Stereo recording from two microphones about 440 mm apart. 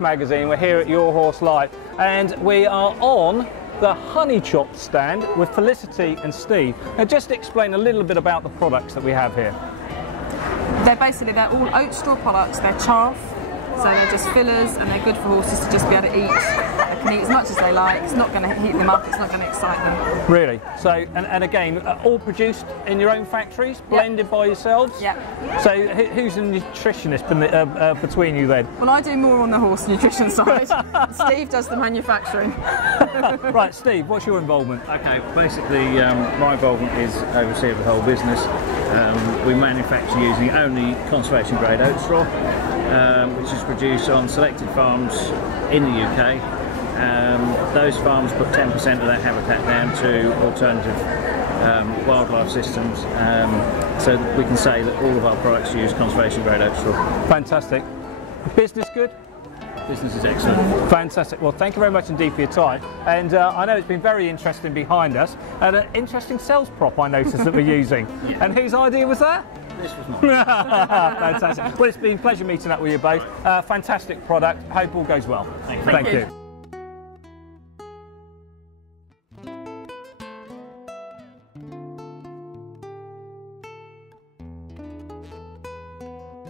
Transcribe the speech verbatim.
Magazine. We're here at Your Horse Live and we are on the Honey Chop stand with Felicity and Steve. Now just explain a little bit about the products that we have here. They're basically, they're all oat straw products, they're chaff, so they're just fillers and they're good for horses to just be able to eat. They can eat as much as they like, it's not going to heat them up, it's not going to excite them. Really? So, and, and again, uh, all produced in your own factories, blended yep. by yourselves? Yeah. So who's the nutritionist in the, uh, uh, between you then? Well, I do more on the horse nutrition side. Steve does the manufacturing. Right, Steve, what's your involvement? Okay, basically um, my involvement is overseeing the whole business. Um, we manufacture using only conservation grade oat straw, um, which is produced on selected farms in the U K. Um, those farms put ten percent of their habitat down to alternative um, wildlife systems, um, so that we can say that all of our products use conservation grade oat straw. Fantastic. Business good? Business is excellent. Fantastic. Well, thank you very much indeed for your time. And uh, I know it's been very interesting behind us, and an interesting sales prop I noticed that we're using. Yeah. And whose idea was that? This was mine. Fantastic. Well, it's been a pleasure meeting up with you both. Uh, fantastic product. Hope all goes well. Thank you. Thank you. Thank you.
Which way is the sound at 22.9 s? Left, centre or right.
Left.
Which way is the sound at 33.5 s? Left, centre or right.
Left.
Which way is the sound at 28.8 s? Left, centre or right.
Right.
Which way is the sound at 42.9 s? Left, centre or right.
Right.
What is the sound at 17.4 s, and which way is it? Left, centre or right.
Speech, right.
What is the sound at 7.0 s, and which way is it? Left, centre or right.
Speech, left.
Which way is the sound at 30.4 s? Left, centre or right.
Left.